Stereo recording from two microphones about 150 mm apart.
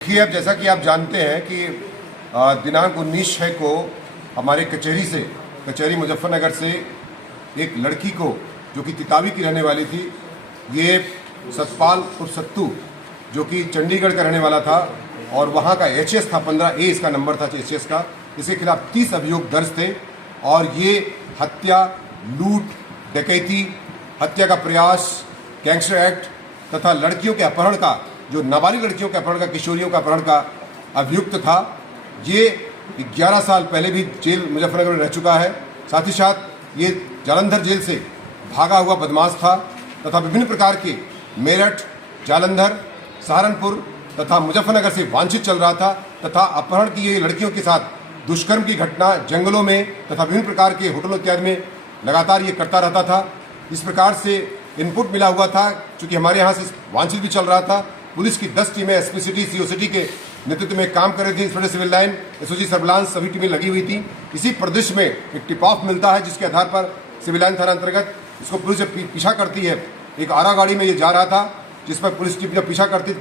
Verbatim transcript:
देखिए, अब जैसा कि आप जानते हैं कि दिनांक उन्नीस छः को हमारे कचहरी से कचहरी मुजफ्फरनगर से एक लड़की को जो कि तितावी की रहने वाली थी, ये सतपाल उर्फ सत्तू जो कि चंडीगढ़ का रहने वाला था और वहाँ का एच एस था, पंद्रह ए इसका नंबर था एच एस का, इसके खिलाफ तीस अभियोग दर्ज थे और ये हत्या, लूट, डकैती, हत्या का प्रयास, गैंगस्टर एक्ट तथा लड़कियों के अपहरण का, जो नाबालिग लड़कियों के अपहरण का, किशोरियों का अपहरण का अभियुक्त था। ये ग्यारह साल पहले भी जेल मुजफ्फरनगर में रह चुका है। साथ ही साथ ये जालंधर जेल से भागा हुआ बदमाश था तथा विभिन्न प्रकार के मेरठ, जालंधर, सहारनपुर तथा मुजफ्फरनगर से वांछित चल रहा था तथा अपहरण की ये लड़कियों के साथ दुष्कर्म की घटना जंगलों में तथा विभिन्न प्रकार के होटलों इत्यादि में लगातार ये करता रहता था। इस प्रकार से इनपुट मिला हुआ था, चूँकि हमारे यहाँ से वांछित भी चल रहा था। पुलिस की दस टीमें एस पी सिटी, सी ओ सिटी के नेतृत्व में काम कर रही थी। Inspector civil line, S O जी सर्विलांस, सभी टीमें लगी हुई थी। इसी परिदृश्य में एक टिप ऑफ मिलता है जिसके आधार पर सिविल लाइन थाना अंतर्गत इसको पुलिस जब पीछा करती है, एक आरा गाड़ी में ये जा रहा था जिस पर पुलिस टीम जब पीछा करती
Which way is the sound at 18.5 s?
40° right (ahead or behind).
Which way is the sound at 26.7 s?
40° right (ahead or behind).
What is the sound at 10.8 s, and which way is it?
A man's voice, 40° right (ahead or behind).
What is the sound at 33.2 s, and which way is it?
A man's voice, 45° right (ahead or behind).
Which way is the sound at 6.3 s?
40° right (ahead or behind).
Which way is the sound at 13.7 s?
40° right (ahead or behind).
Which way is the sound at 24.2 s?
40° right (ahead or behind).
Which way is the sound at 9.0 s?
40° right (ahead or behind).